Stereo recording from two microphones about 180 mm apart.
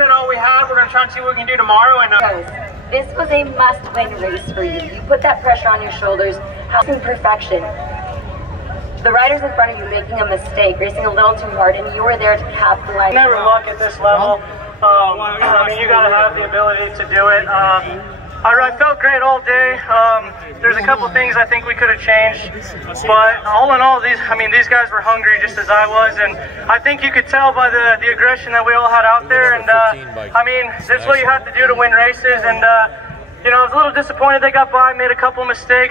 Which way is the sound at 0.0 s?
25° right (ahead or behind).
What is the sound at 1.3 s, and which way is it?
A woman's voice, 25° right (ahead or behind).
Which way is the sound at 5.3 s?
25° right (ahead or behind).